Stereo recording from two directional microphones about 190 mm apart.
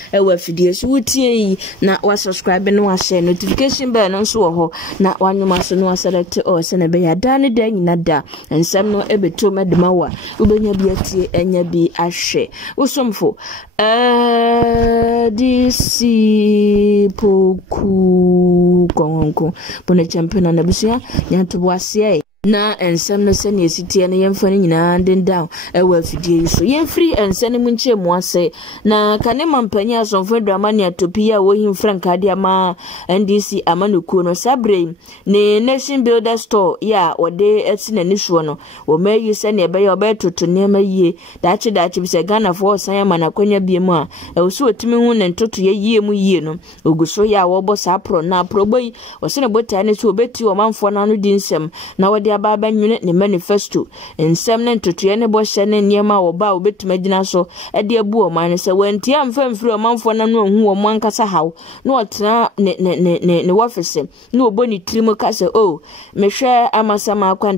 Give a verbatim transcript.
e wa fidie so wutie yi na wa subscribe no wa share notification bell no so wo ho na wa nyoma so no wa select all se na be ya da ne da nyina da ensem no e beto medema wa ubenya bi atie enya bi ahwe usomfo eh disi poku konko pone champion na busia nyanto boase na ensem no se ne sitie ne yemfa ne nyina den down e wa fidie so yemfiri ensem mu nche mu ase na kane mampanya asonfo dramani atopia wo him franka dia ma N D C amanuku no sabre ne Nation Builder Store ya ode etina ni so no wo mayi se ne be ya obetoto ne mayi dachi dachi bi se Ghana for san ya manakonya biemu a e wo so otimi hu ne ntoto ye yie mu yie no oguso ya wo bo sa pro na proboyi wo se ne bota ne so obeti wo manfo na no di nsem na wode aba nwune ne manifesto ensem ne ntoto ne bo hye ne niema wo ba obetuma gina so e de abu o man se wanti amfamfiri o manfo na no hu wo mankasa haw na otena ne ne ne ne office na oboni trimo ka se oh mehwe amasama akwa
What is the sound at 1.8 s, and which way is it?
Speech, 65° left (ahead or behind).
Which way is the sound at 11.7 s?
35° left (ahead or behind).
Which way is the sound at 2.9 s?
45° left (ahead or behind).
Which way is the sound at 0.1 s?
55° left (ahead or behind).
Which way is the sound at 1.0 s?
30° left (ahead or behind).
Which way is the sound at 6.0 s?
35° left (ahead or behind).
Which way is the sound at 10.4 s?
30° left (ahead or behind).